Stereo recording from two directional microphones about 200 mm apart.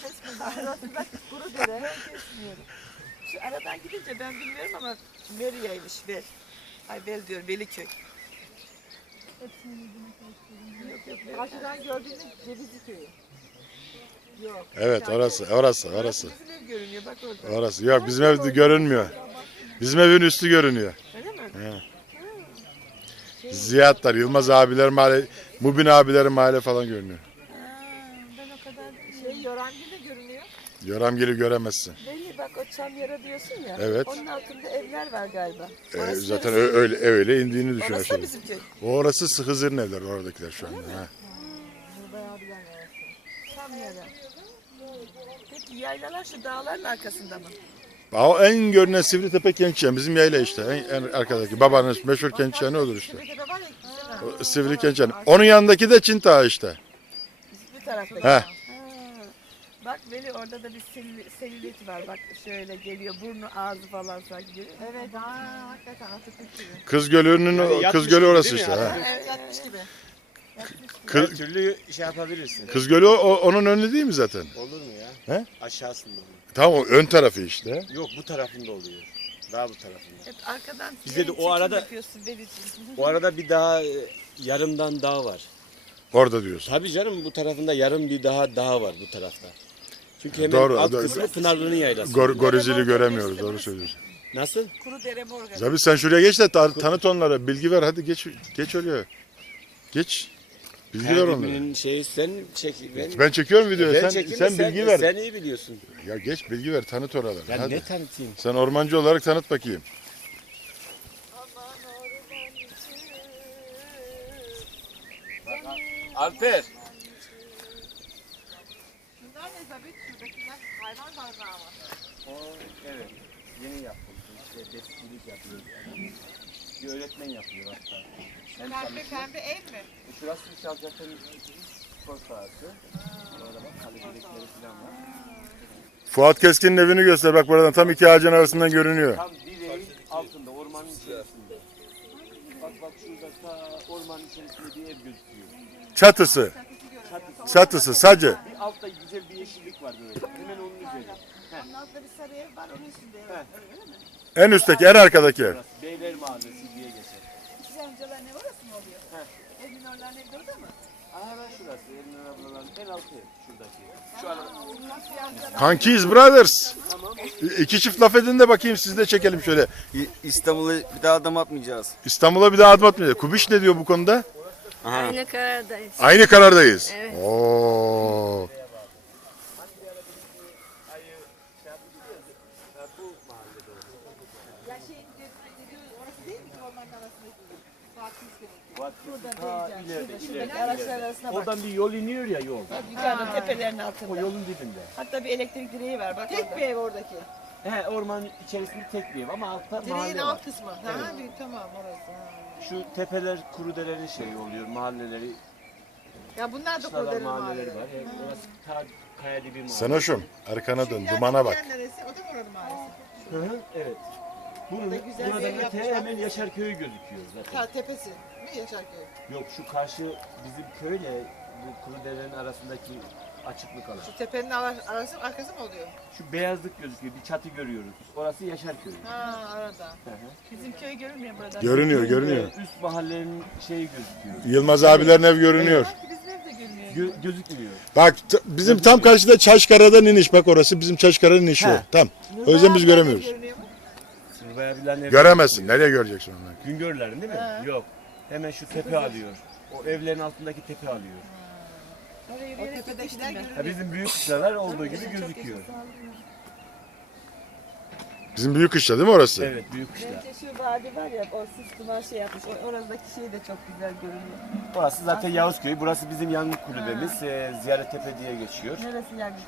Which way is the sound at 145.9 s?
10° right (ahead or behind).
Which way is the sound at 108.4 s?
Centre (ahead or behind).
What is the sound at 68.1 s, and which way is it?
Speech, centre (ahead or behind).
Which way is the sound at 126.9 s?
15° left (ahead or behind).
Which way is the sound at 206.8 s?
20° left (ahead or behind).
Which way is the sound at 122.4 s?
15° left (ahead or behind).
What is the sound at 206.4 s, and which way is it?
Speech, 5° left (ahead or behind).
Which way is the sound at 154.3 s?
10° right (ahead or behind).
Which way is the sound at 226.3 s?
5° left (ahead or behind).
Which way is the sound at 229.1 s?
5° right (ahead or behind).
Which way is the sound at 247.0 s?
45° right (ahead or behind).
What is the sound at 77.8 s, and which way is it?
Speech, 25° left (ahead or behind).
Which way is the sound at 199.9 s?
5° right (ahead or behind).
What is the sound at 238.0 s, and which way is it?
A man's voice, 15° left (ahead or behind).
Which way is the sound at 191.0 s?
10° left (ahead or behind).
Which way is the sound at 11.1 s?
15° left (ahead or behind).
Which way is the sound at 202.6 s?
10° left (ahead or behind).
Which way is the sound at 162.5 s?
15° left (ahead or behind).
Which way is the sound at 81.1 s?
20° left (ahead or behind).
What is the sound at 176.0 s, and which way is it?
Speech, 5° left (ahead or behind).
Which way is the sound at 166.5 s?
15° right (ahead or behind).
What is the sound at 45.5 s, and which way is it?
Speech, 5° left (ahead or behind).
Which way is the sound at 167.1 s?
Centre (ahead or behind).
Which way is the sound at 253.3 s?
50° right (ahead or behind).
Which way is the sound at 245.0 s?
10° left (ahead or behind).